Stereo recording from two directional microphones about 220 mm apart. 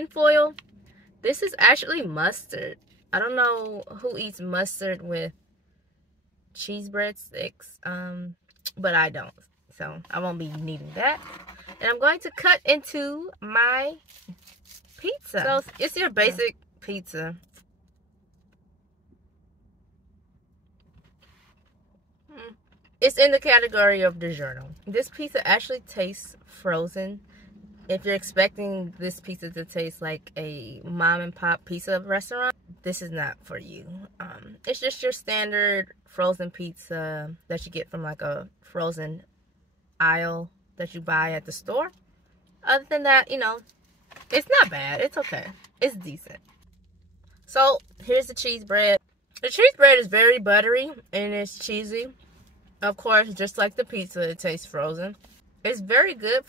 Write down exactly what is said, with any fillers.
foil. This is actually mustard. I don't know who eats mustard with cheese breadsticks, um, but I don't. So I won't be needing that. And I'm going to cut into my pizza. So it's your basic pizza. It's in the category of DiGiorno. This pizza actually tastes frozen. If you're expecting this pizza to taste like a mom and pop pizza restaurant, this is not for you. Um, it's just your standard frozen pizza that you get from like a frozen aisle that you buy at the store. Other than that, you know, it's not bad. It's okay. It's decent. So here's the cheese bread. The cheese bread is very buttery and it's cheesy. Of course, just like the pizza, it tastes frozen. It's very good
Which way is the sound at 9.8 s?
10° right (ahead or behind).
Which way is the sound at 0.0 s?
10° right (ahead or behind).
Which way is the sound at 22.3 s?
10° right (ahead or behind).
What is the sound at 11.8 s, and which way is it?
A woman's voice, 10° right (ahead or behind).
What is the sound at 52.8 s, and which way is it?
Speech, 10° right (ahead or behind).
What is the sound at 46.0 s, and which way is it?
Speech, 10° right (ahead or behind).